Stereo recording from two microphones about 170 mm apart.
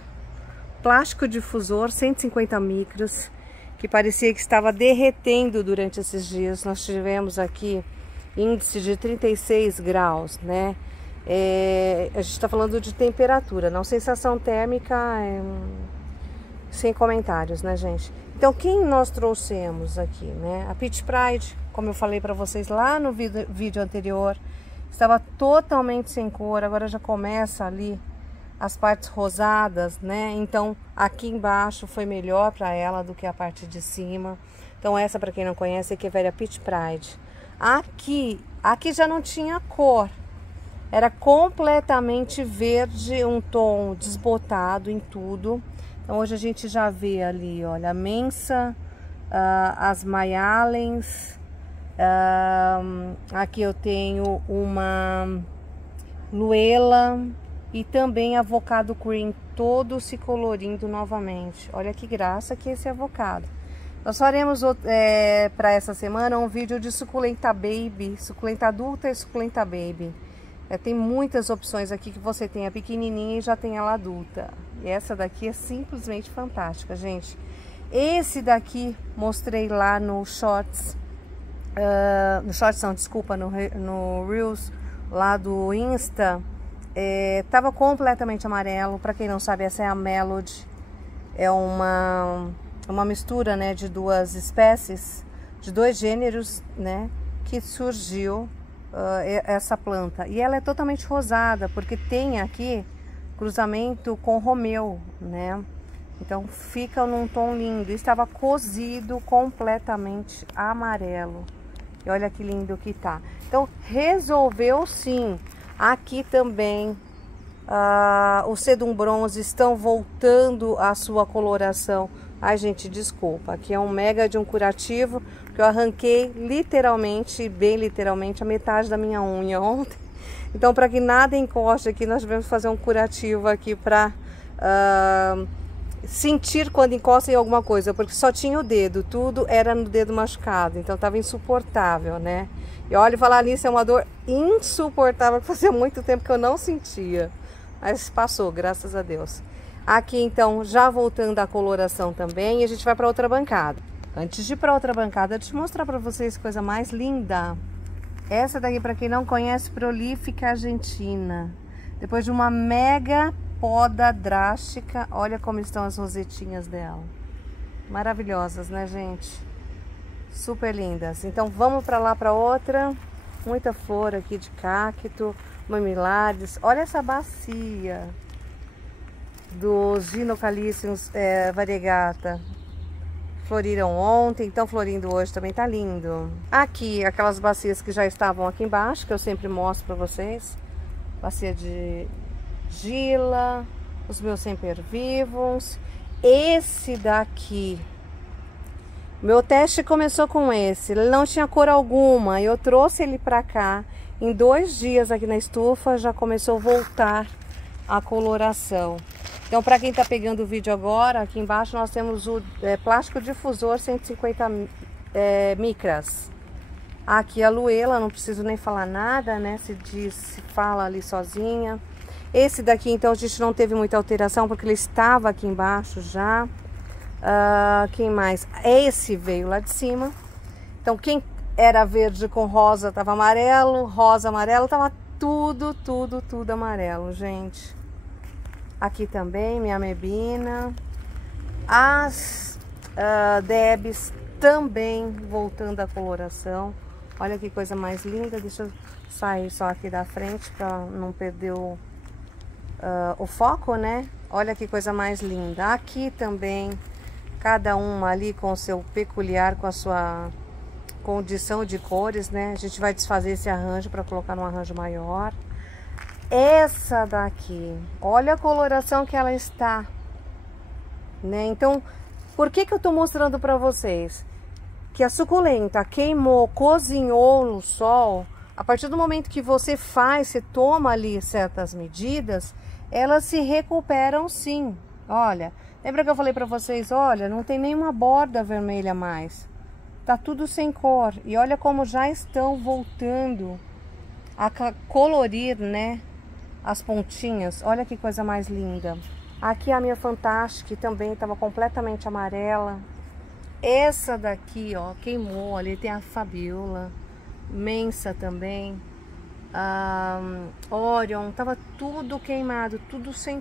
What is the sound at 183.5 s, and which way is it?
Speech, centre (ahead or behind).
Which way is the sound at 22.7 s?
15° left (ahead or behind).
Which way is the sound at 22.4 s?
Centre (ahead or behind).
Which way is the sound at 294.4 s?
Centre (ahead or behind).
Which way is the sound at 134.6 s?
Centre (ahead or behind).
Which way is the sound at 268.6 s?
10° left (ahead or behind).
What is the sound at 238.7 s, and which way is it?
Speech, centre (ahead or behind).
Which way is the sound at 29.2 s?
Centre (ahead or behind).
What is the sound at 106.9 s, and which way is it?
A woman's voice, centre (ahead or behind).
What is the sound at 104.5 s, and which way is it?
Speech, centre (ahead or behind).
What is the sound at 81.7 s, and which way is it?
A woman's voice, 5° right (ahead or behind).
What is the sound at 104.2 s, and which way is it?
Speech, 15° left (ahead or behind).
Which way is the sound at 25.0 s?
5° right (ahead or behind).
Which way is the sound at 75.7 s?
Centre (ahead or behind).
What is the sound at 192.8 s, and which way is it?
Speech, 5° right (ahead or behind).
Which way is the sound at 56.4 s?
5° right (ahead or behind).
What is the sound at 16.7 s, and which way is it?
A woman's voice, centre (ahead or behind).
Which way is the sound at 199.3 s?
5° right (ahead or behind).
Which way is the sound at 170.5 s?
Centre (ahead or behind).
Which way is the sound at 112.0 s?
5° right (ahead or behind).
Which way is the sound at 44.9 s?
Centre (ahead or behind).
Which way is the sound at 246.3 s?
10° right (ahead or behind).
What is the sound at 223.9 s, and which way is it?
Speech, centre (ahead or behind).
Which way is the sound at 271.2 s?
5° left (ahead or behind).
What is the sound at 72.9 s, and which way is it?
A woman's voice, 10° left (ahead or behind).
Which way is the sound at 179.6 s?
5° left (ahead or behind).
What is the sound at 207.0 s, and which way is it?
Speech, 5° left (ahead or behind).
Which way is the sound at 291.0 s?
5° right (ahead or behind).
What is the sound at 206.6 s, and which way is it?
Speech, 20° right (ahead or behind).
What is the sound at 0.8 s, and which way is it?
A woman's voice, 5° left (ahead or behind).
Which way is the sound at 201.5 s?
5° right (ahead or behind).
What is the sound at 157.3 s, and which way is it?
Speech, 5° right (ahead or behind).